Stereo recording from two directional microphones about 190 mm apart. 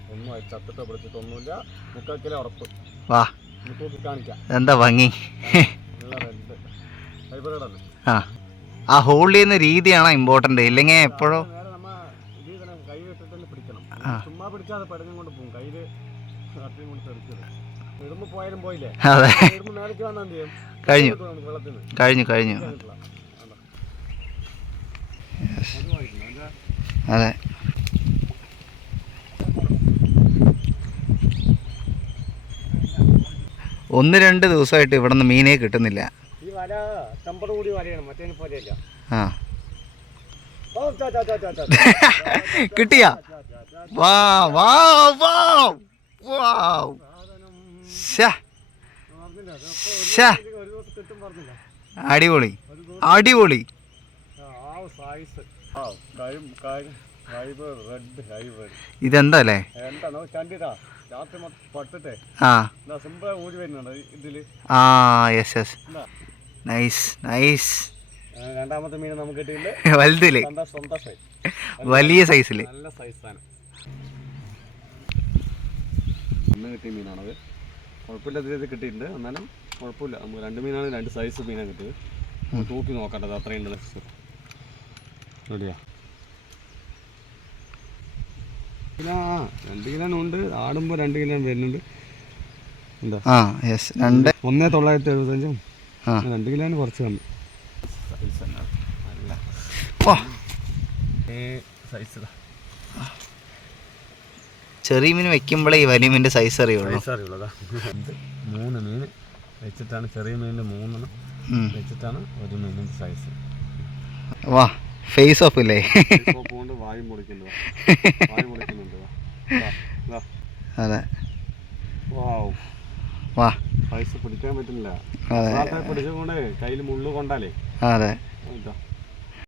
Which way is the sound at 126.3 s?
30° right (ahead or behind).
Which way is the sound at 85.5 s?
85° right.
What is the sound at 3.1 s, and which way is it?
A man's voice, 5° left (ahead or behind).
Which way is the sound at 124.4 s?
20° right (ahead or behind).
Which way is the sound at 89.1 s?
40° right (ahead or behind).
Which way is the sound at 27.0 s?
5° right (ahead or behind).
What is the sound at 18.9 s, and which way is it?
A man's voice, centre (ahead or behind).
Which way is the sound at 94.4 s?
60° right (ahead or behind).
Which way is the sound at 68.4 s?
25° right (ahead or behind).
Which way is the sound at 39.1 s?
Centre (ahead or behind).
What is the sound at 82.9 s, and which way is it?
Speech, 35° right (ahead or behind).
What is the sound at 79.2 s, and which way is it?
Speech, 20° right (ahead or behind).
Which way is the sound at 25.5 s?
5° right (ahead or behind).